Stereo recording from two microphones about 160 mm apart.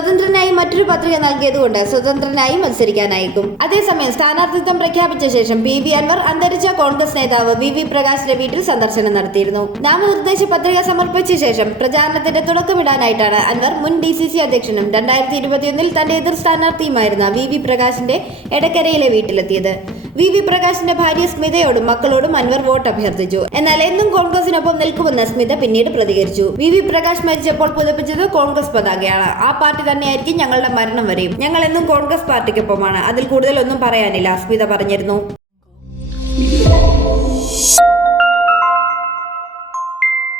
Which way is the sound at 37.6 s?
Centre (ahead or behind).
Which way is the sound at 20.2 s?
40° right (ahead or behind).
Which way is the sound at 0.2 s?
30° right (ahead or behind).